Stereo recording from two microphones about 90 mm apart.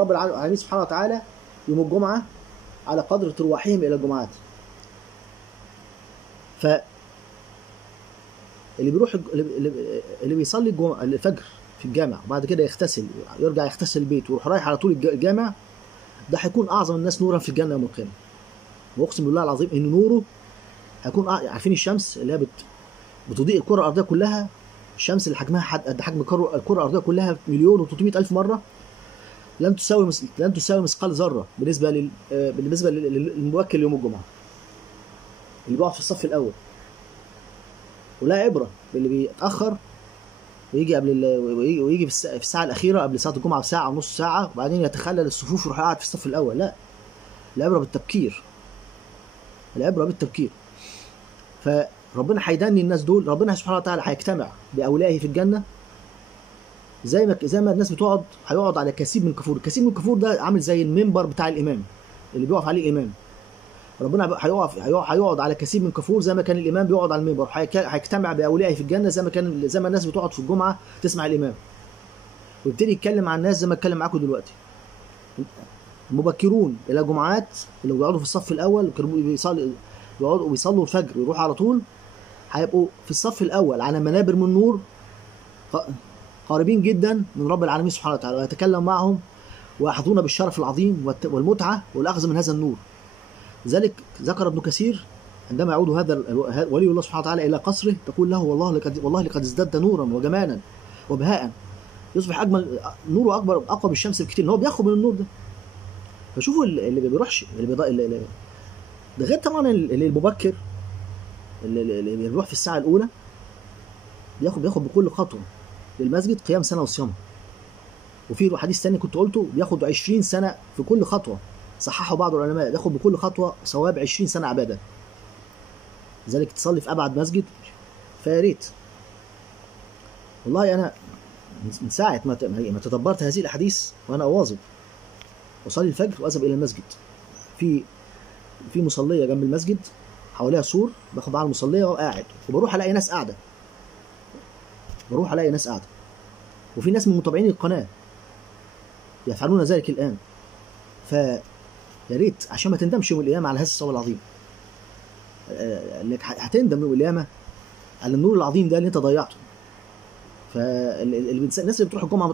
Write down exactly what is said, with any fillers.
رب العالمين سبحانه وتعالى يوم الجمعة على قدر تروحهم إلى الجمعات. ف اللي بيروح اللي بيصلي الجمعة الفجر في الجامع وبعد كده يغتسل يرجع يغتسل البيت ويروح رايح على طول الجامع، ده هيكون أعظم الناس نورا في الجنة يوم القيامة. وأقسم بالله العظيم إن نوره هيكون عارفين الشمس اللي هي بت... بتضيء الكرة الأرضية كلها، الشمس اللي حجمها قد حجم الكرة الأرضية كلها مليون وتلتمية ألف مرة، لن تساوي مس... لن تساوي مثقال ذرة بالنسبة لل... بالنسبة للموكل يوم الجمعة اللي بيقف في الصف الأول. ولا عبرة باللي بيتأخر ويجي قبل ال... ويجي في الساعة الأخيرة قبل صلاة الجمعة بساعة ونص ساعة وبعدين يتخلل الصفوف ويروح قاعد في الصف الأول. لا، العبرة بالتبكير، العبرة بالتبكير. فربنا هيدني الناس دول، ربنا سبحانه وتعالى هيجتمع بأوليائه في الجنة زي ما زي ما الناس بتقعد، هيقعد على كثيب من كفور. الكثيب من كفور ده عامل زي المنبر بتاع الإمام اللي بيقف عليه الإمام. ربنا هيقف هيقعد على كثيب من كفور زي ما كان الإمام بيقعد على المنبر، هيجتمع بأوليائه في الجنة زي ما كان زي ما الناس بتقعد في الجمعة تسمع الإمام، ويبتدي يتكلم مع الناس زي ما اتكلم معاكم دلوقتي. المبكرون إلى الجمعات اللي بيقعدوا في الصف الأول بيصلوا بيقعدوا بيصلوا الفجر ويروحوا على طول، هيبقوا في الصف الأول على منابر من نور قريبين جدا من رب العالمين سبحانه وتعالى، ويتكلم معهم ويحظون بالشرف العظيم والمتعة والأخذ من هذا النور. لذلك ذكر ابن كثير عندما يعود هذا ولي الله سبحانه وتعالى إلى قصره تقول له والله لقد والله لقد ازداد نورا وجمالا وبهاء، يصبح أجمل نوره أكبر أقوى بالشمس بكتير، إن هو بياخد من النور ده. فشوفوا اللي بيروحش اللي بيضاء اللي ده غير طبعا اللي المبكر اللي, اللي بيروح في الساعة الأولى بياخد بياخد بكل خطوة للمسجد قيام سنة وصيام. وفي حديث ثاني كنت قلته بياخد عشرين سنة في كل خطوة، صححه بعض العلماء، بياخد بكل خطوة ثواب عشرين سنة عبادة. لذلك تصلي في أبعد مسجد، فياريت والله أنا من ساعة ما ما تدبرت هذه الأحاديث وأنا أواظب وصلي الفجر وأذهب إلى المسجد. في في مصلية جنب المسجد حواليها سور، باخد على المصلية وقاعد، وبروح ألاقي ناس قاعدة بروح ألاقي ناس قاعدة وفي ناس من متابعين القناة يفعلون ذلك الآن. فيا ريت عشان ما تندمش يوم القيامة على هذا الثواب العظيم، انك هتندم يوم القيامة على النور العظيم ده اللي انت ضيعته. فالناس اللي بتروح الجمعة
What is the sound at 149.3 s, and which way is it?
Speech, 15° right (ahead or behind).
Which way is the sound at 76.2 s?
15° right (ahead or behind).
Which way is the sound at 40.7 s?
15° right (ahead or behind).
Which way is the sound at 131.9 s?
20° right (ahead or behind).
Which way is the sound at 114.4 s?
15° right (ahead or behind).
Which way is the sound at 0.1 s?
30° right (ahead or behind).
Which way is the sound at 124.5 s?
20° right (ahead or behind).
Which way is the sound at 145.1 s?
20° right (ahead or behind).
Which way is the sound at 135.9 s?
25° right (ahead or behind).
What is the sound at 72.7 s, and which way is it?
A man's voice, 15° right (ahead or behind).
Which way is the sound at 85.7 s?
15° right (ahead or behind).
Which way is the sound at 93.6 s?
15° right (ahead or behind).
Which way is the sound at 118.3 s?
15° right (ahead or behind).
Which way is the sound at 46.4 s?
20° right (ahead or behind).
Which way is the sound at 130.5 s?
15° right (ahead or behind).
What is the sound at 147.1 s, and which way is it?
Speech, 15° right (ahead or behind).